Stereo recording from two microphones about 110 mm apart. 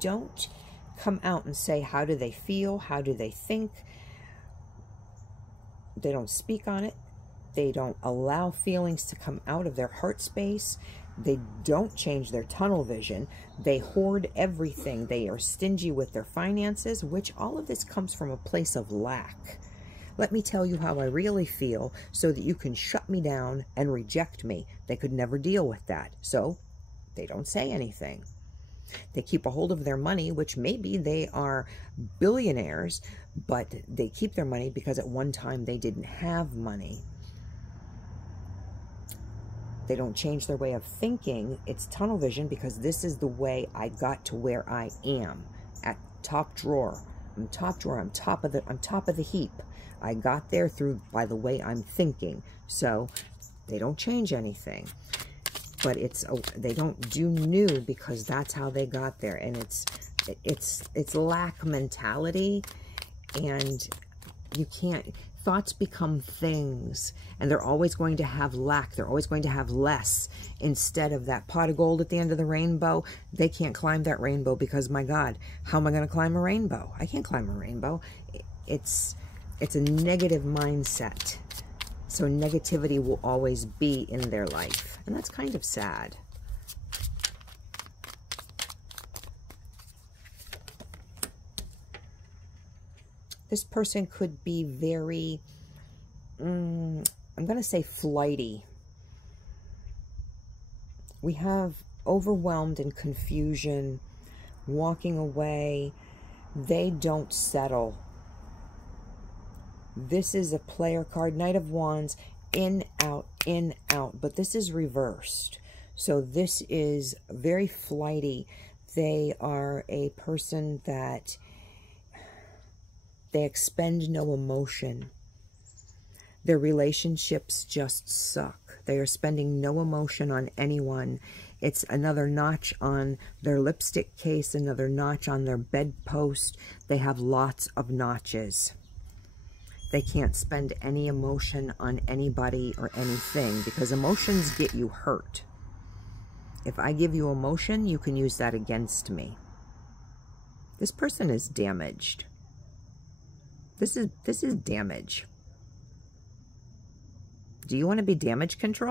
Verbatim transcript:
don't come out and say, how do they feel? How do they think? They don't speak on it. They don't allow feelings to come out of their heart space. They don't change their tunnel vision. They hoard everything. They are stingy with their finances, which all of this comes from a place of lack. Let me tell you how I really feel so that you can shut me down and reject me. They could never deal with that. So they don't say anything. They keep a hold of their money, which maybe they are billionaires, but they keep their money because at one time they didn't have money. They don't change their way of thinking. It's tunnel vision because this is the way I got to where I am, at top drawer. I'm top drawer. I'm top of the. I'm top of the heap. I got there through by the way I'm thinking. So they don't change anything, but it's a, they don't do new because that's how they got there, and it's it's it's lack mentality, and you can't. Thoughts become things, and they're always going to have lack. They're always going to have less. Instead of that pot of gold at the end of the rainbow, they can't climb that rainbow because, my God, how am I going to climb a rainbow? I can't climb a rainbow. It's, it's a negative mindset. So negativity will always be in their life, and that's kind of sad. This person could be very, um, I'm going to say flighty. We have overwhelmed and confusion, walking away. They don't settle. This is a player card, Knight of Wands, in, out, in, out. But this is reversed. So this is very flighty. They are a person that... they expend no emotion. Their relationships just suck. They are spending no emotion on anyone. It's another notch on their lipstick case, another notch on their bedpost. They have lots of notches. They can't spend any emotion on anybody or anything because emotions get you hurt. If I give you emotion, you can use that against me. This person is damaged. This is, this is damage. Do you want to be damage control?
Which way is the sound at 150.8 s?
25° left (ahead or behind).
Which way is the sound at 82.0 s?
30° left (ahead or behind).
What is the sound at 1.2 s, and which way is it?
Speech, 30° left (ahead or behind).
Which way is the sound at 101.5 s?
50° left (ahead or behind).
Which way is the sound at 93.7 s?
35° left (ahead or behind).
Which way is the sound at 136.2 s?
25° left (ahead or behind).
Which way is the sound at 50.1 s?
25° left (ahead or behind).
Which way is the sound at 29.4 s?
30° left (ahead or behind).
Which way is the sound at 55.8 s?
30° left (ahead or behind).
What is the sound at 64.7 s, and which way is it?
Speech, 40° left (ahead or behind).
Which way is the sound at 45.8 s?
30° left (ahead or behind).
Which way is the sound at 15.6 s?
25° left (ahead or behind).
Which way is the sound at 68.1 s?
30° left (ahead or behind).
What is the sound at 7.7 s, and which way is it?
Speech, 35° left (ahead or behind).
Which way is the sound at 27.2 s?
25° left (ahead or behind).